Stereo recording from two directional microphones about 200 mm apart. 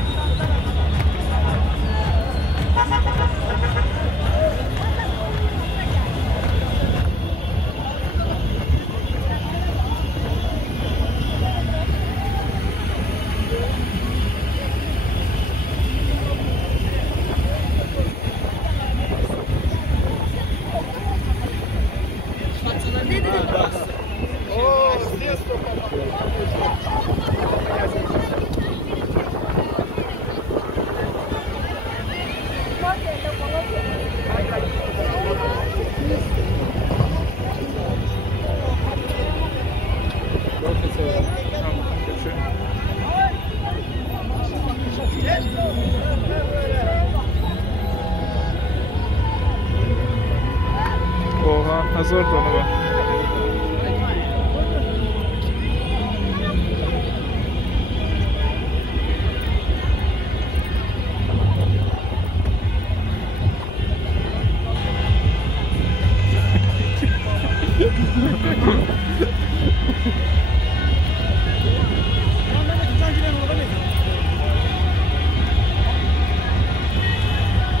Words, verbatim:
Oha, nasıl oldu onu bak.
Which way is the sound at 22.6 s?
55° left (ahead or behind).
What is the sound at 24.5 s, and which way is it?
Vehicle, 50° left (ahead or behind).